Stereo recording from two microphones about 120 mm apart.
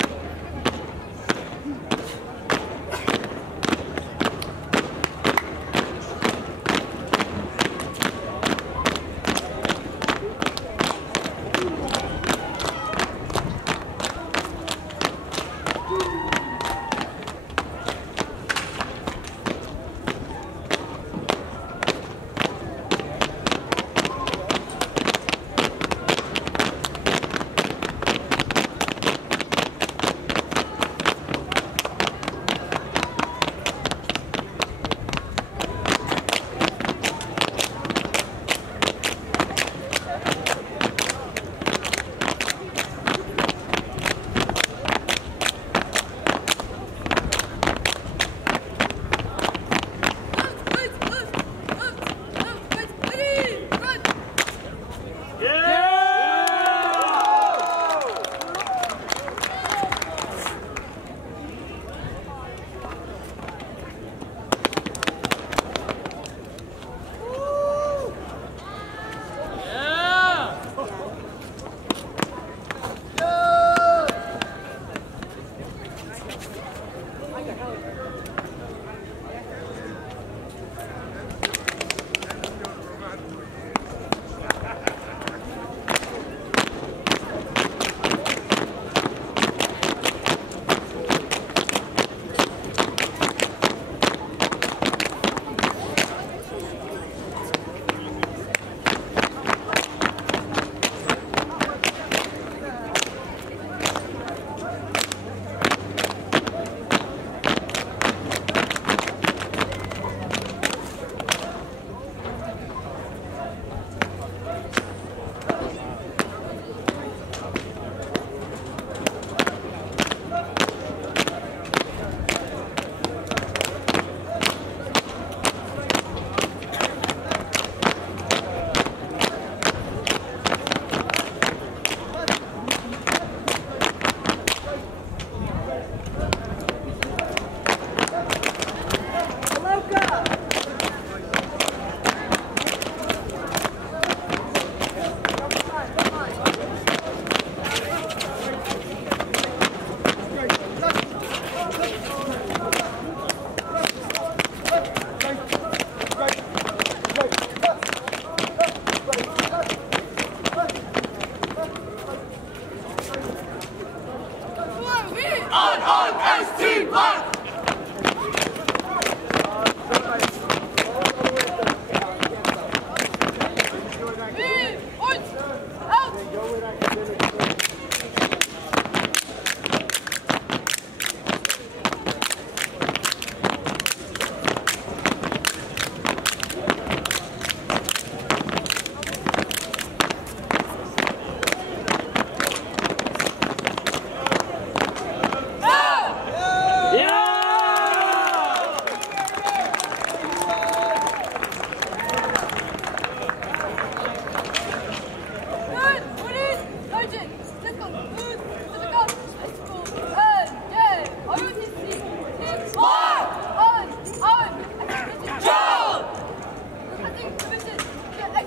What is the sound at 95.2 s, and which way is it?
Run, 10° left (ahead or behind).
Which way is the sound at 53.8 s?
10° right (ahead or behind).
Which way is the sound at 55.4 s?
30° left (ahead or behind).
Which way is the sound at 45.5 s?
5° left (ahead or behind).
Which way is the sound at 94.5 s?
Centre (ahead or behind).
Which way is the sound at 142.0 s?
15° right (ahead or behind).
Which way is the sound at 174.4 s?
10° right (ahead or behind).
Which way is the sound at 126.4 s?
5° right (ahead or behind).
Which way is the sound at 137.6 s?
10° left (ahead or behind).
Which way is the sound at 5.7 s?
10° right (ahead or behind).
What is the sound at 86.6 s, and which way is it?
Fireworks, 5° right (ahead or behind).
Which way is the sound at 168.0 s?
5° left (ahead or behind).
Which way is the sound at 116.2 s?
10° right (ahead or behind).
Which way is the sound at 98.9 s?
10° left (ahead or behind).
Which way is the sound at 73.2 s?
Centre (ahead or behind).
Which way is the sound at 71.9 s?
15° left (ahead or behind).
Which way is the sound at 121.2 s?
5° right (ahead or behind).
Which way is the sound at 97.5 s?
10° right (ahead or behind).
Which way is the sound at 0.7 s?
10° right (ahead or behind).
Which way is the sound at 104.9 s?
5° right (ahead or behind).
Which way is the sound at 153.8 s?
15° right (ahead or behind).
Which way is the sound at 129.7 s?
10° left (ahead or behind).